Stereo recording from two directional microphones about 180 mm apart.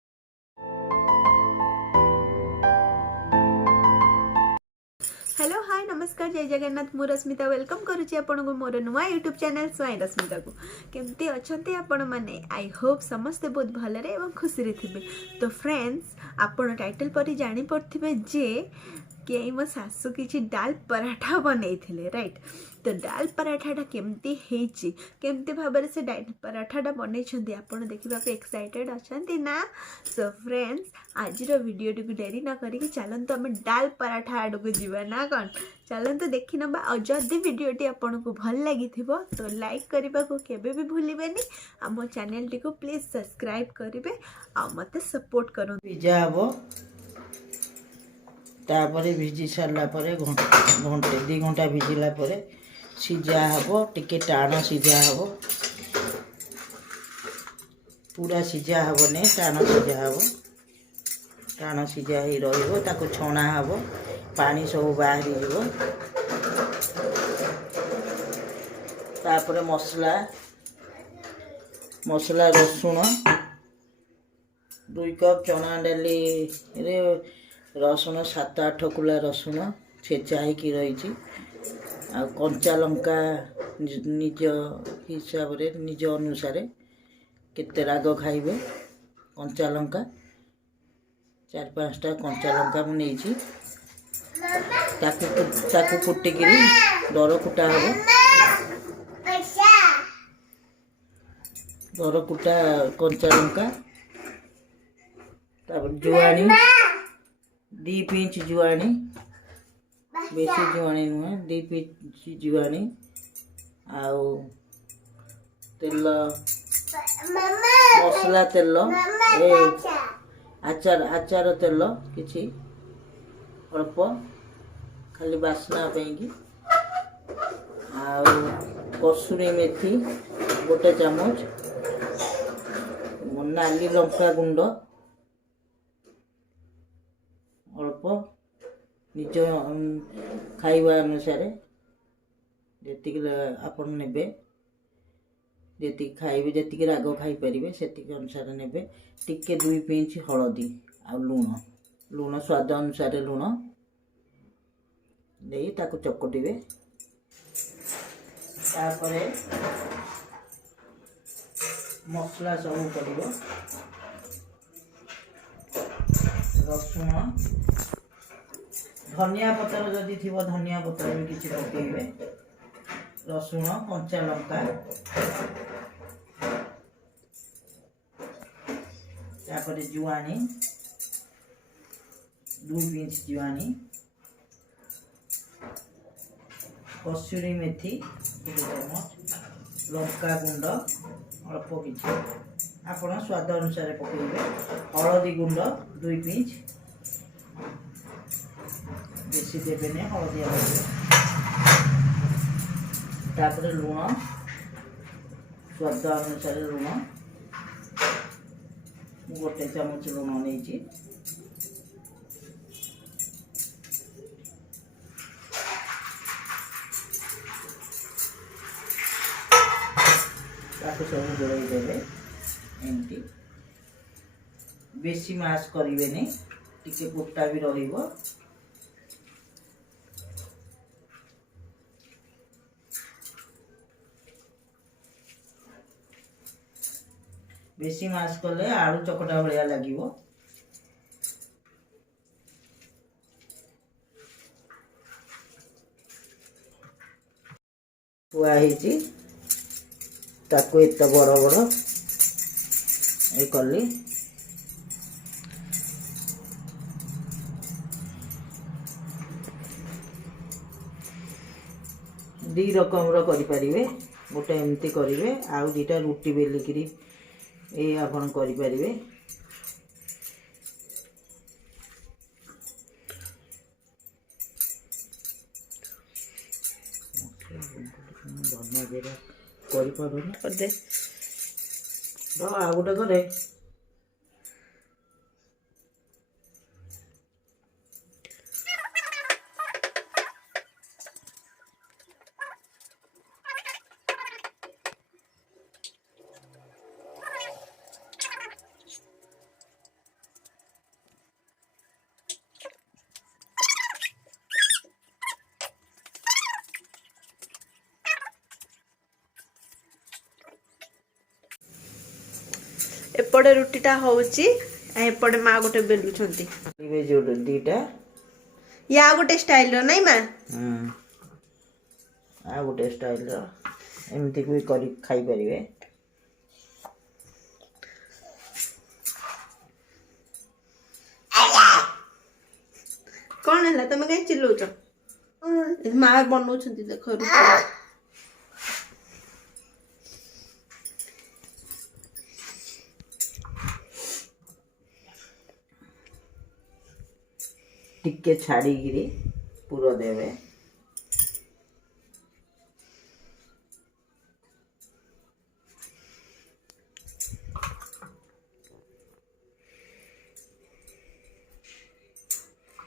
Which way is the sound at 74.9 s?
50° right (ahead or behind).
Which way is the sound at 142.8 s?
40° right (ahead or behind).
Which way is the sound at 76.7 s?
40° right (ahead or behind).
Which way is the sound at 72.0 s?
45° right (ahead or behind).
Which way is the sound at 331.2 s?
5° right (ahead or behind).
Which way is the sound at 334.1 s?
10° left (ahead or behind).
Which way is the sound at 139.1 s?
45° right (ahead or behind).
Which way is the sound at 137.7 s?
40° right (ahead or behind).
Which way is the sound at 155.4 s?
35° right (ahead or behind).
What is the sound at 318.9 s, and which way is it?
A woman's voice, 10° left (ahead or behind).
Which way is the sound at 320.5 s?
5° right (ahead or behind).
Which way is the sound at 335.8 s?
20° left (ahead or behind).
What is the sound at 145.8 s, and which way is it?
Speech, 40° right (ahead or behind).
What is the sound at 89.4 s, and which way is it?
Speech, 30° right (ahead or behind).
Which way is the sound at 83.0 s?
30° right (ahead or behind).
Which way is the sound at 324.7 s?
Centre (ahead or behind).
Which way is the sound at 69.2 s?
20° right (ahead or behind).